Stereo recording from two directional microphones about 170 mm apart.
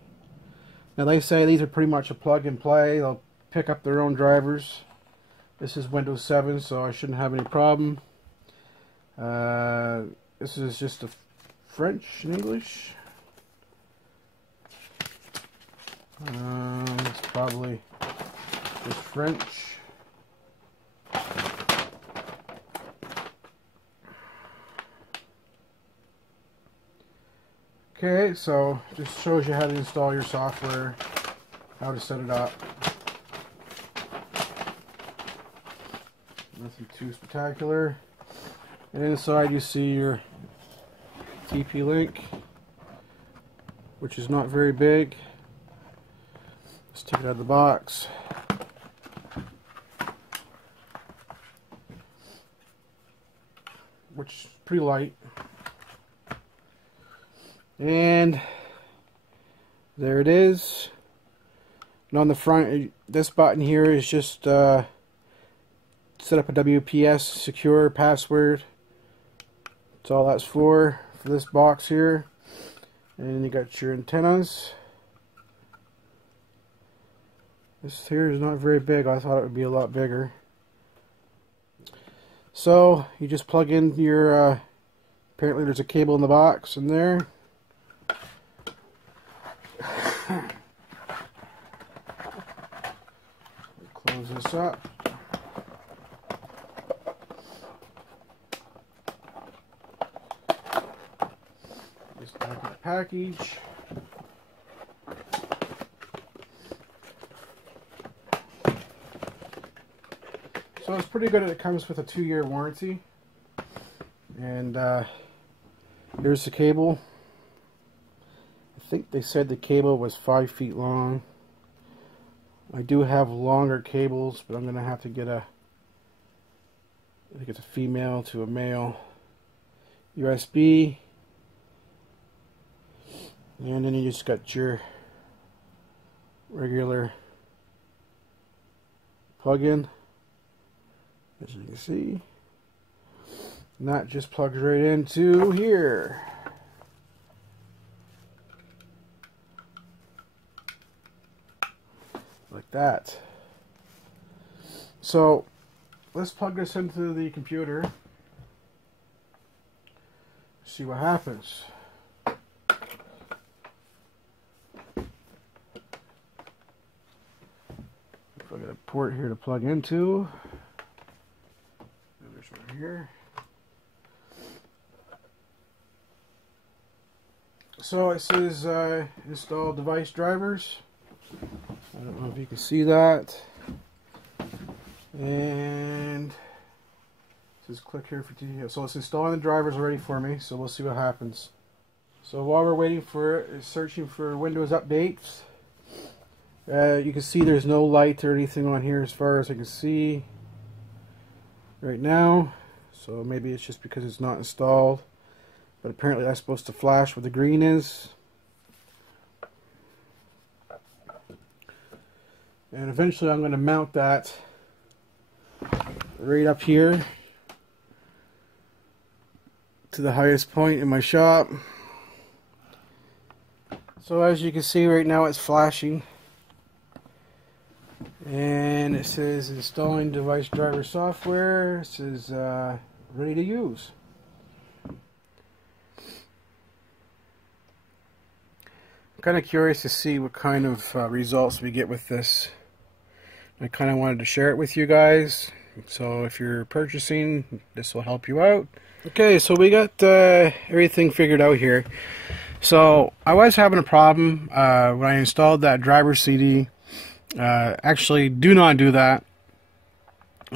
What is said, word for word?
Now they say these are pretty much a plug and play. They'll pick up their own drivers. This is Windows seven, so I shouldn't have any problem. Uh, this is just a French and English. Um, it's probably just French. Okay, so just shows you how to install your software, how to set it up. Nothing too spectacular. And inside you see your T P Link, which is not very big. Let's take it out of the box. Which is pretty light. And there it is. And on the front, this button here is just uh, set up a W P S secure password. That's all that's for, for this box here. And you got your antennas. This here is not very big. I thought it would be a lot bigger. So you just plug in your, uh, apparently there's a cable in the box in there. Close this up. Just back in the package. So it's pretty good. It comes with a two-year warranty. And uh, here's the cable. I think they said the cable was five feet long. I do have longer cables, but I'm going to have to get a, I think it's a female to a male U S B. And then you just got your regular plug-in, as you can see. And that just plugs right into here. Like that. So let's plug this into the computer. See what happens. I've got a port here to plug into. And there's one here. So it says uh, install device drivers. I don't know if you can see that. And it says click here for T V. So it's installing the drivers already for me, so we'll see what happens. So while we're waiting for it, searching for Windows updates, uh, you can see there's no light or anything on here as far as I can see right now. So maybe it's just because it's not installed. But apparently that's supposed to flash where the green is. And eventually I'm going to mount that right up here to the highest point in my shop. So as you can see right now it's flashing. And it says installing device driver software. It says uh, ready to use. I'm kind of curious to see what kind of uh, results we get with this. I kind of wanted to share it with you guys, so if you're purchasing, this will help you out. Okay, so we got uh, everything figured out here. So I was having a problem uh, when I installed that driver C D. Uh, actually, do not do that.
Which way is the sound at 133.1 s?
30° right (ahead or behind).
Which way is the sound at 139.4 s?
35° right (ahead or behind).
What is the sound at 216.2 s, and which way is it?
Speech, 20° right (ahead or behind).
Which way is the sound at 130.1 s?
30° right (ahead or behind).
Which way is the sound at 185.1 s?
25° right (ahead or behind).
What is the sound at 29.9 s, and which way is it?
Speech, 25° right (ahead or behind).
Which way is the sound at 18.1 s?
20° left (ahead or behind).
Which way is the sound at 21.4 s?
Centre (ahead or behind).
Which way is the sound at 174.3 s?
15° right (ahead or behind).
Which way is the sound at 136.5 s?
35° right (ahead or behind).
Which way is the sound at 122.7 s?
30° right (ahead or behind).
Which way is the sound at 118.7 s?
30° right (ahead or behind).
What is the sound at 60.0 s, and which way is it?
Speech, 35° right (ahead or behind).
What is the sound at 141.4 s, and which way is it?
Speech, 35° right (ahead or behind).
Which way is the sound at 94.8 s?
15° left (ahead or behind).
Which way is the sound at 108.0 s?
Centre (ahead or behind).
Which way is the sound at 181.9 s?
40° right (ahead or behind).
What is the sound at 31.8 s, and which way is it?
Speech, 25° right (ahead or behind).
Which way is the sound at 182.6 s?
20° right (ahead or behind).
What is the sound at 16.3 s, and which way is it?
Speech, 20° right (ahead or behind).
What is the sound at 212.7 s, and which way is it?
Speech, 30° right (ahead or behind).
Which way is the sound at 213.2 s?
30° right (ahead or behind).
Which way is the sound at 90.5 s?
15° left (ahead or behind).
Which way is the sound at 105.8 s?
Centre (ahead or behind).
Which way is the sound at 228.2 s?
10° left (ahead or behind).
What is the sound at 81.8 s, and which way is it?
Speech, 30° right (ahead or behind).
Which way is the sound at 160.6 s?
20° right (ahead or behind).